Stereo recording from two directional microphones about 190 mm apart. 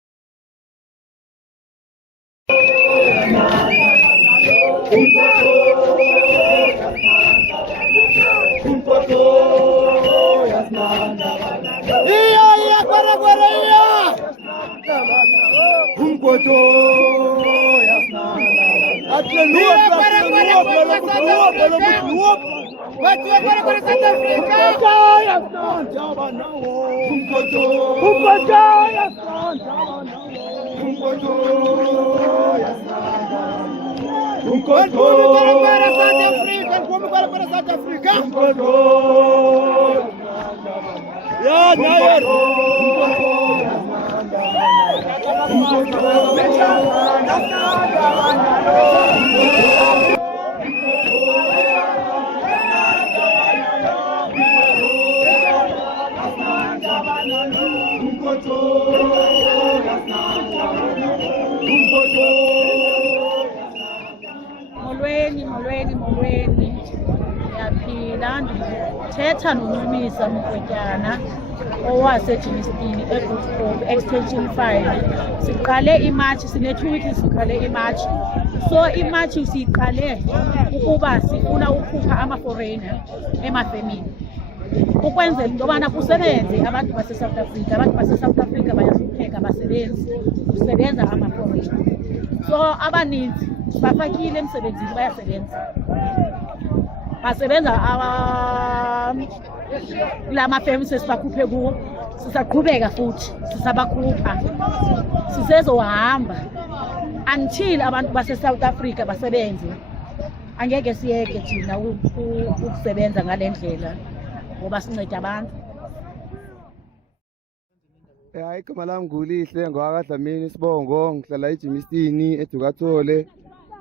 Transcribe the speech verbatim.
Molweni, molweni, molweni. Ndiyaphila, ndithetha noNcumisa Mokwetyana owaseJimistini eGoodhope Extension five. Siqale imatshi, sine-two weeks siqale imatshi. So imatshi siyiqale ukuba sifuna ukukhupha ama-foreigner emafemini. Ukwenzela into yobana kusebenze abantu base-South Africa, abantu base-South Africa bayahlupheka abasebenzi, kusebenza ama-foreigner. So abaninzi bafakile emsebenzini, bayasebenza. Basebenza la mafemi sesibakhuphe kuwo, sisaqhubeka futhi sisabakhupha, sisezohamba until abantu base-South Africa basebenze. Angeke siyeke thina ukusebenza ngale ndlela ngoba sinceda abantu. Eh, igama lami nguLihle Ngwaka Dlamini Sibongo, ngihlala eJimistini eDukathole.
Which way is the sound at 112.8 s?
Centre (ahead or behind).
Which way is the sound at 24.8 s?
30° right (ahead or behind).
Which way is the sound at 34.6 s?
45° right (ahead or behind).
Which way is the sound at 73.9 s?
Centre (ahead or behind).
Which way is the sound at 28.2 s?
5° right (ahead or behind).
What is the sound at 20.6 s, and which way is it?
Speech, 45° right (ahead or behind).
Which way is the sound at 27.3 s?
45° right (ahead or behind).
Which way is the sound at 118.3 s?
45° right (ahead or behind).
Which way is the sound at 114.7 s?
Centre (ahead or behind).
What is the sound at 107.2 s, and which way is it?
A woman's voice, centre (ahead or behind).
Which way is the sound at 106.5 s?
35° right (ahead or behind).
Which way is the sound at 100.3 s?
Centre (ahead or behind).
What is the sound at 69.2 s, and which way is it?
Speech, centre (ahead or behind).